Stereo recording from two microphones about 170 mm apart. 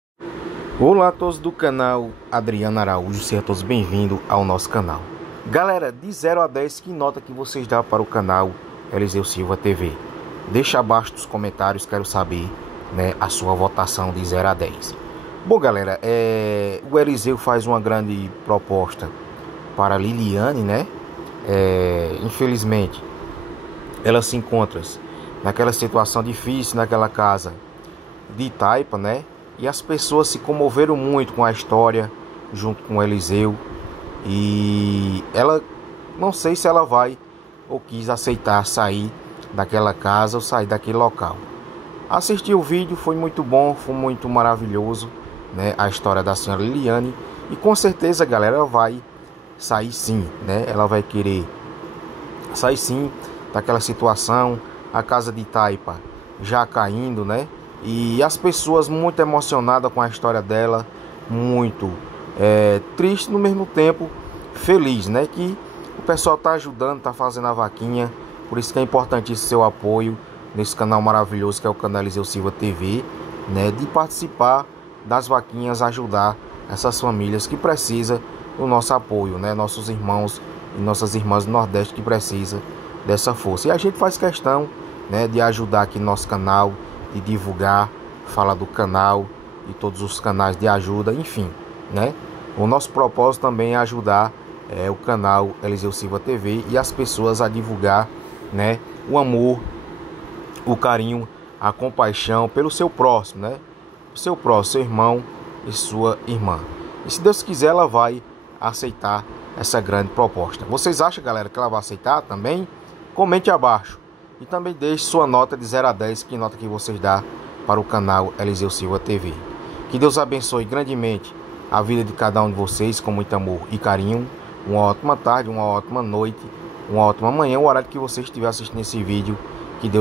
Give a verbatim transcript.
Olá a todos do canal Adriano Araújo, sejam todos bem-vindos ao nosso canal. Galera, de zero a dez, que nota que vocês dão para o canal Eliseu Silva T V? Deixa abaixo nos comentários, quero saber, né, a sua votação de zero a dez. Bom, galera, é... o Eliseu faz uma grande proposta para Liliane, né? É... Infelizmente, ela se encontra naquela situação difícil, naquela casa de Itaipa, né? E as pessoas se comoveram muito com a história junto com o Eliseu. E ela, não sei se ela vai ou quis aceitar sair daquela casa ou sair daquele local. Assisti o vídeo, foi muito bom, foi muito maravilhoso, né? A história da senhora Liliane. E com certeza, galera, ela vai sair sim, né? Ela vai querer sair sim daquela situação. A casa de Itaipa já caindo, né? E as pessoas muito emocionadas com a história dela, muito é, triste, no mesmo tempo feliz, né? Que o pessoal tá ajudando, tá fazendo a vaquinha. Por isso que é importantíssimo seu apoio nesse canal maravilhoso que é o canal Eliseu Silva T V, né? De participar das vaquinhas, ajudar essas famílias que precisam do nosso apoio, né? Nossos irmãos e nossas irmãs do Nordeste que precisam dessa força. E a gente faz questão, né, de ajudar aqui no nosso canal, de divulgar, falar do canal, de todos os canais de ajuda, enfim, né? O nosso propósito também é ajudar é, o canal Eliseu Silva T V e as pessoas a divulgar, né, o amor, o carinho, a compaixão pelo seu próximo, né? O seu próximo, seu irmão e sua irmã. E se Deus quiser, ela vai aceitar essa grande proposta. Vocês acham, galera, que ela vai aceitar também? Comente abaixo. E também deixe sua nota de zero a dez, que nota que vocês dão para o canal Eliseu Silva T V. Que Deus abençoe grandemente a vida de cada um de vocês com muito amor e carinho. Uma ótima tarde, uma ótima noite, uma ótima manhã, o horário que você estiver assistindo esse vídeo.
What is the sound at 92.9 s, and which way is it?
Speech, centre (ahead or behind).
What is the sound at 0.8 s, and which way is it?
Speech, 10° right (ahead or behind).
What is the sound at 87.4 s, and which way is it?
Speech, 5° left (ahead or behind).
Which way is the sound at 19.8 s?
Centre (ahead or behind).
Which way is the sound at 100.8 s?
5° left (ahead or behind).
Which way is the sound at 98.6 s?
10° left (ahead or behind).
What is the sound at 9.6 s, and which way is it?
Speech, 10° left (ahead or behind).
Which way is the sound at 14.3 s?
Centre (ahead or behind).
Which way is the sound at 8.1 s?
Centre (ahead or behind).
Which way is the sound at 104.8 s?
5° left (ahead or behind).